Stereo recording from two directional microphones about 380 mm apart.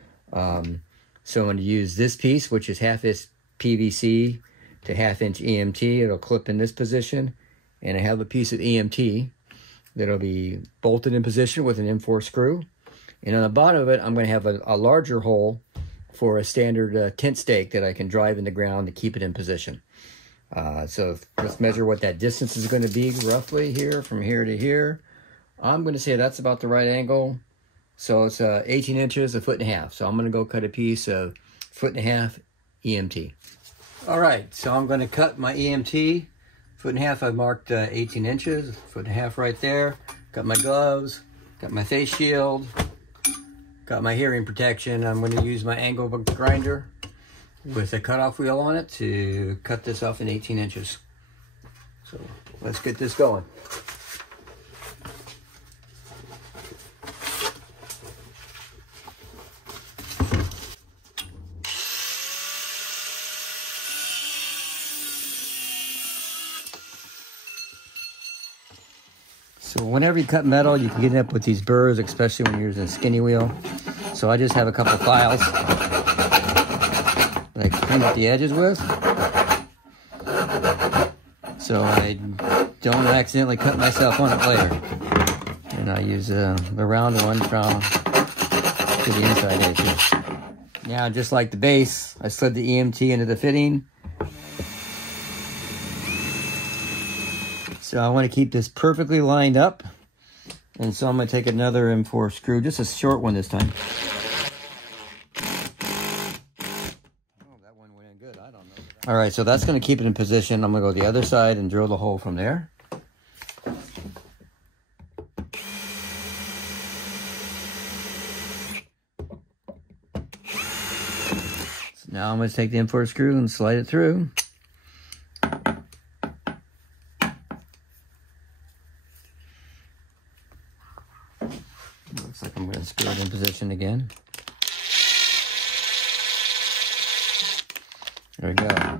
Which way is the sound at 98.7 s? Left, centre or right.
Centre.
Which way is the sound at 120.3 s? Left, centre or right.
Centre.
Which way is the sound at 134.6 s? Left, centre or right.
Centre.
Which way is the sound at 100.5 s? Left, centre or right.
Centre.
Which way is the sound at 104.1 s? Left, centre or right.
Centre.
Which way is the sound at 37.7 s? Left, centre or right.
Centre.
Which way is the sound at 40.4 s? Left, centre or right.
Centre.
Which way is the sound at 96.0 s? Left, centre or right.
Centre.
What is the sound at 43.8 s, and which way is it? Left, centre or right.
Speech, centre.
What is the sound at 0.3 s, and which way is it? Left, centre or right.
Speech, centre.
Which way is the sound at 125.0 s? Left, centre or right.
Centre.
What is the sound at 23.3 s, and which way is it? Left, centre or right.
Speech, centre.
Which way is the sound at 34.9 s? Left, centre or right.
Centre.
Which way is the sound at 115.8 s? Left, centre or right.
Centre.